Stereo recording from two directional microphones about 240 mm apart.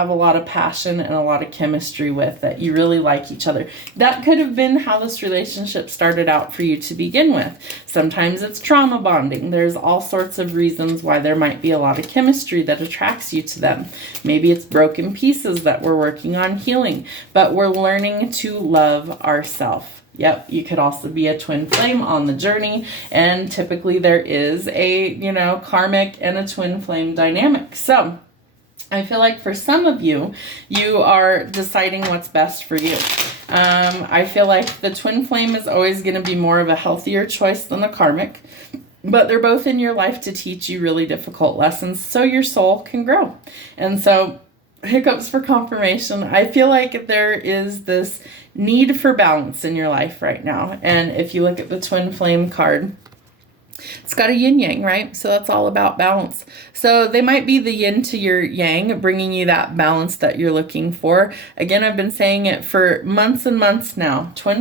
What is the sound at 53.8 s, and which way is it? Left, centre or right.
A woman's voice, right.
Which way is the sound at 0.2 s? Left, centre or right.
Right.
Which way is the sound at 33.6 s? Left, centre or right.
Right.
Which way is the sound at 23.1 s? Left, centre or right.
Right.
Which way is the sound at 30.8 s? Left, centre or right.
Right.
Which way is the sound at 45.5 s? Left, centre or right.
Right.